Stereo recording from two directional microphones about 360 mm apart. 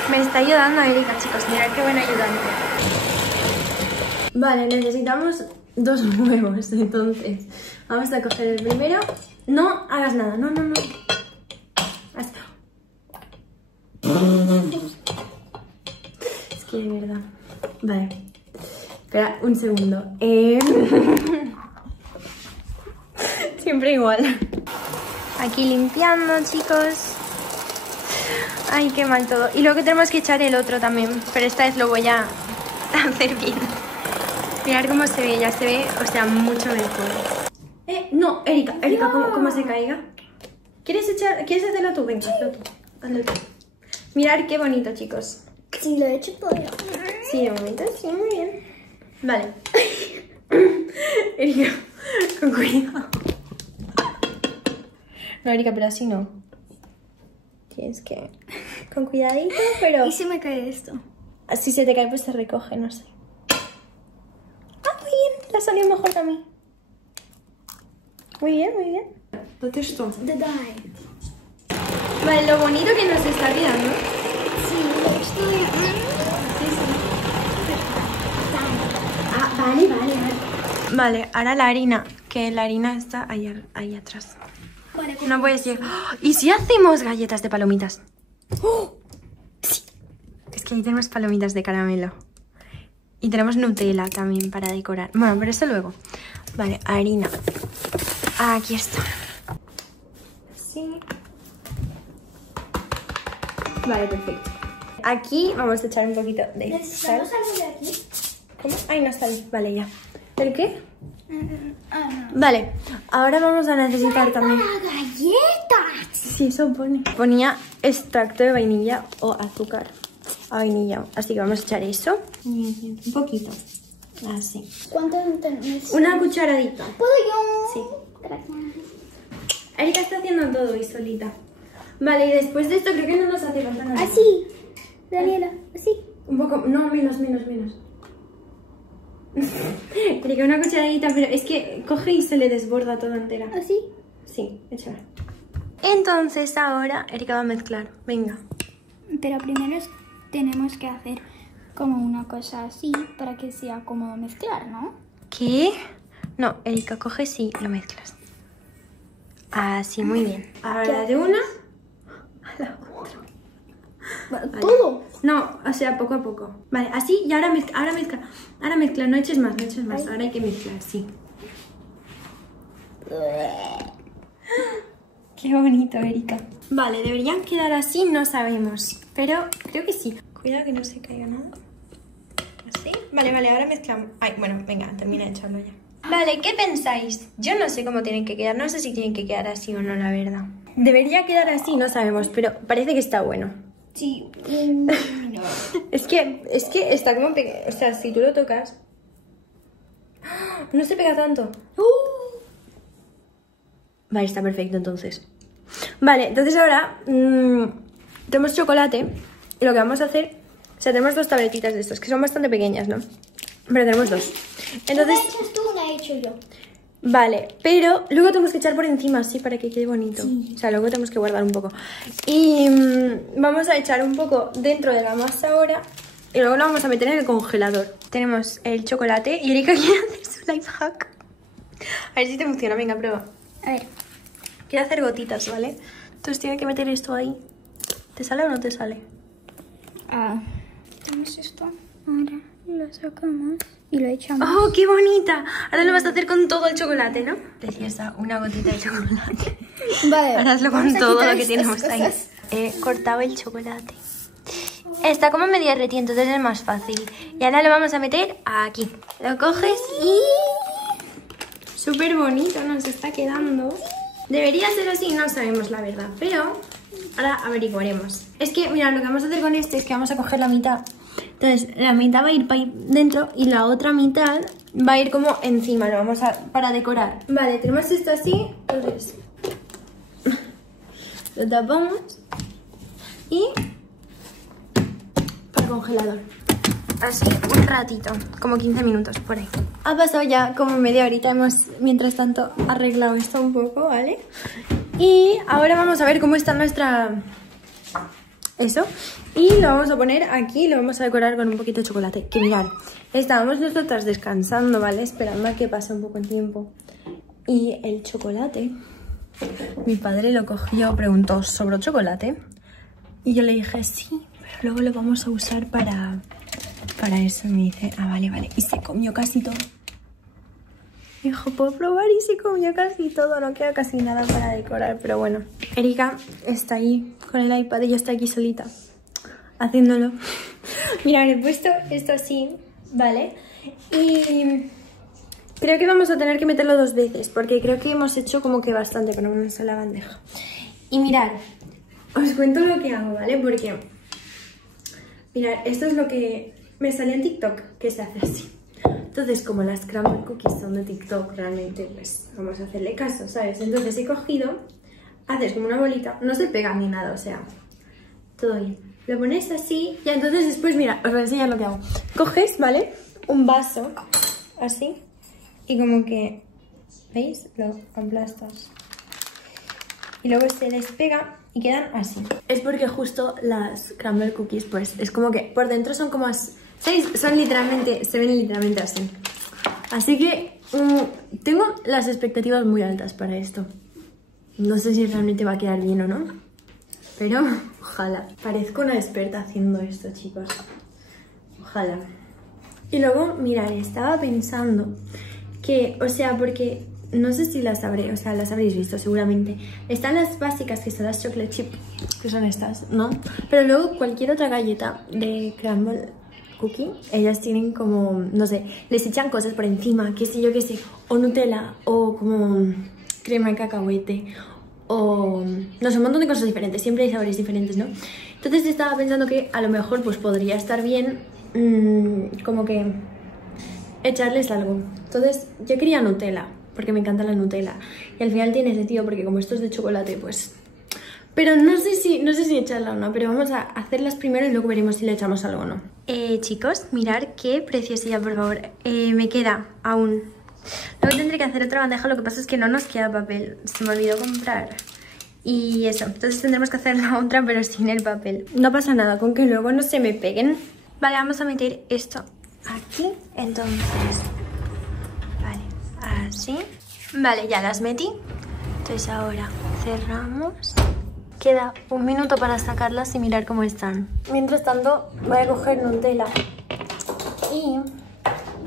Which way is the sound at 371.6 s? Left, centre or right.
Centre.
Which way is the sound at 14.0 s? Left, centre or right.
Centre.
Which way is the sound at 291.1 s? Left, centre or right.
Centre.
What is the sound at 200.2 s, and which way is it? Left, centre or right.
Speech, left.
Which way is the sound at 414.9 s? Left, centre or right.
Centre.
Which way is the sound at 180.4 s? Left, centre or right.
Centre.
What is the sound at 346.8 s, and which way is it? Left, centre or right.
A woman's voice, centre.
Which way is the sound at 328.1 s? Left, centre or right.
Centre.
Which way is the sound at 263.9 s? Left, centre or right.
Centre.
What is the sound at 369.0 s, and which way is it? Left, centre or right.
Crumpling, centre.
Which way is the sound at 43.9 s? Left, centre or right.
Centre.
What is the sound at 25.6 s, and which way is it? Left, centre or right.
A woman's voice, centre.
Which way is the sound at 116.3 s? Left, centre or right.
Centre.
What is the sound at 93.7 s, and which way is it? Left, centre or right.
Speech, centre.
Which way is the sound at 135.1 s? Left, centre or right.
Centre.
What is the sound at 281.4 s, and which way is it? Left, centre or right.
Speech, centre.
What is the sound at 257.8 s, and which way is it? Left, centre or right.
Speech, centre.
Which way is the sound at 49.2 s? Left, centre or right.
Centre.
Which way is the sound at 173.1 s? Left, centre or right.
Centre.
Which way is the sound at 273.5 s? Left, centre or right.
Right.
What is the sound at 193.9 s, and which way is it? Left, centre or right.
A child's voice, right.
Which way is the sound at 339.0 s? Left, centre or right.
Left.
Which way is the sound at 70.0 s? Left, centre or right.
Centre.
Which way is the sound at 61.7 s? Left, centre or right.
Centre.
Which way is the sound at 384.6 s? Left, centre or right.
Centre.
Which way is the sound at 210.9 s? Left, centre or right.
Centre.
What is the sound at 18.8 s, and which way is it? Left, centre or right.
A woman's voice, centre.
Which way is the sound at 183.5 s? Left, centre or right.
Right.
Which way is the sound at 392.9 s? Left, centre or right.
Centre.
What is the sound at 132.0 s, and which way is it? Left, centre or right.
Speech, centre.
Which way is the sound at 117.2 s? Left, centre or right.
Centre.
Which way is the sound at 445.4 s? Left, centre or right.
Centre.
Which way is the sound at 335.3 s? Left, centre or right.
Centre.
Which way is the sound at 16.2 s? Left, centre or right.
Centre.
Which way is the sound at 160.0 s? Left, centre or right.
Centre.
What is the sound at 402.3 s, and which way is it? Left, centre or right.
A woman's voice, left.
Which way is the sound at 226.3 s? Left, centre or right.
Centre.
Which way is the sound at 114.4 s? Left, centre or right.
Right.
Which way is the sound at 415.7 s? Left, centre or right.
Centre.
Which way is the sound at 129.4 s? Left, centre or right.
Centre.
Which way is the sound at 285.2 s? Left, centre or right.
Centre.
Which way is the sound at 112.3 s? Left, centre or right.
Centre.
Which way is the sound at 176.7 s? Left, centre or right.
Centre.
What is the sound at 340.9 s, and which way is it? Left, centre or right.
Speech, centre.